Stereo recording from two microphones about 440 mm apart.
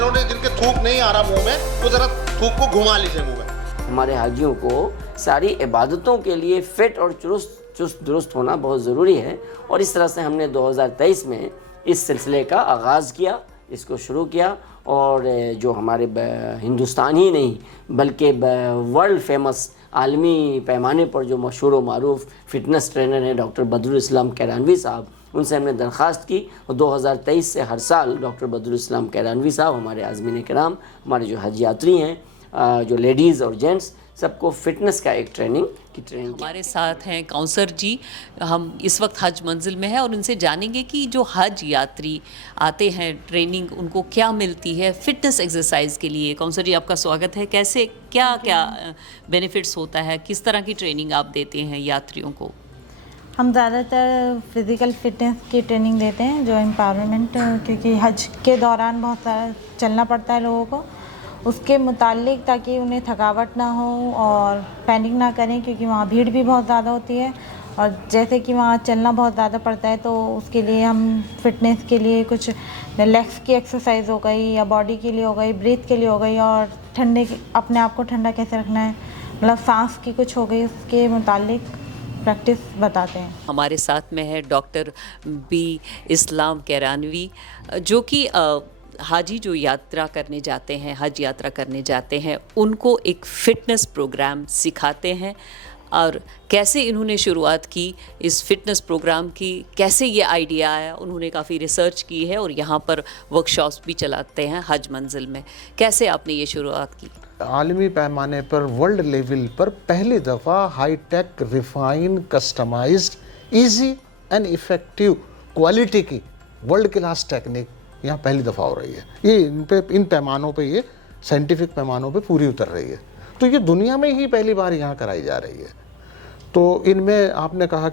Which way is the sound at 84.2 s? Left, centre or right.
Centre.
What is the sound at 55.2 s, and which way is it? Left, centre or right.
A woman's voice, left.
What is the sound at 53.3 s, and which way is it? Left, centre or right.
A woman's voice, left.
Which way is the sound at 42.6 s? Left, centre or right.
Right.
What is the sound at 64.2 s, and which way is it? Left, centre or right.
A woman's voice, left.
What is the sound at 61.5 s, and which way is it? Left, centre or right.
A woman's voice, left.